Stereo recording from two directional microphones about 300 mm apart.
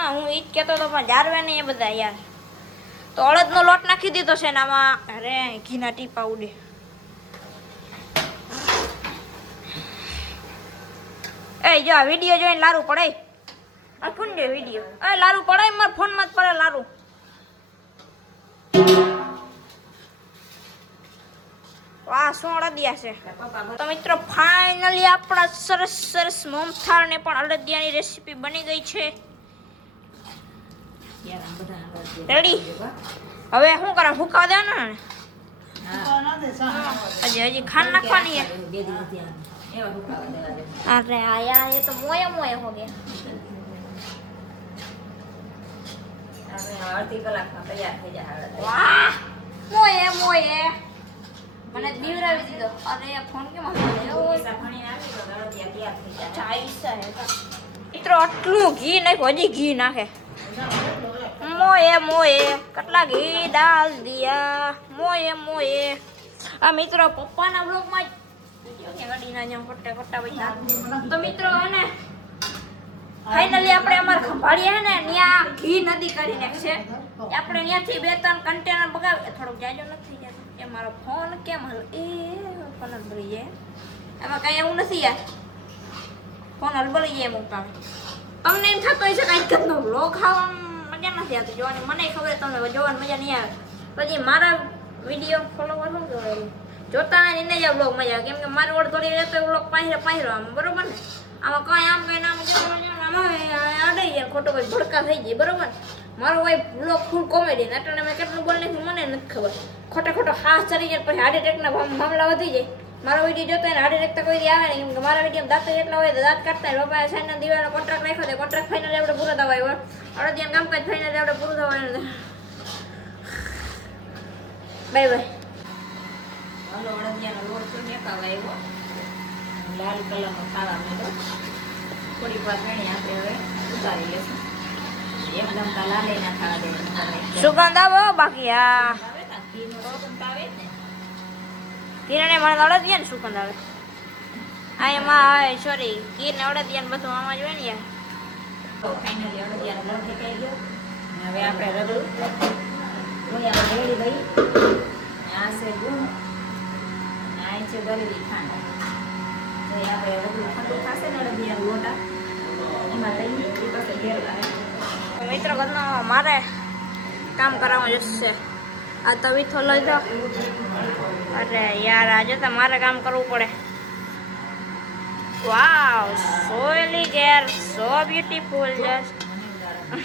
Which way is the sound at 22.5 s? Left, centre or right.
Centre.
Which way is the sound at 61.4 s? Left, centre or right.
Centre.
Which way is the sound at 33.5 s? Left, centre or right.
Centre.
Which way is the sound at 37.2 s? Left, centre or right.
Centre.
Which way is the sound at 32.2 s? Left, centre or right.
Centre.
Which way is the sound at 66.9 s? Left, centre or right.
Right.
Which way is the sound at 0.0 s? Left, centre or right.
Centre.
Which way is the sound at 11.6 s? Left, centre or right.
Centre.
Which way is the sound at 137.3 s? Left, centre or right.
Centre.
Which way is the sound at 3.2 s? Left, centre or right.
Centre.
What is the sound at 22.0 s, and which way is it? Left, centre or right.
A woman's voice, centre.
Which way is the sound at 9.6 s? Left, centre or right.
Centre.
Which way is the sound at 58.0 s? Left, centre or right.
Centre.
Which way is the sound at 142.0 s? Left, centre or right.
Centre.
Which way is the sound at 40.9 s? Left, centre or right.
Right.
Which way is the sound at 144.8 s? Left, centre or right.
Centre.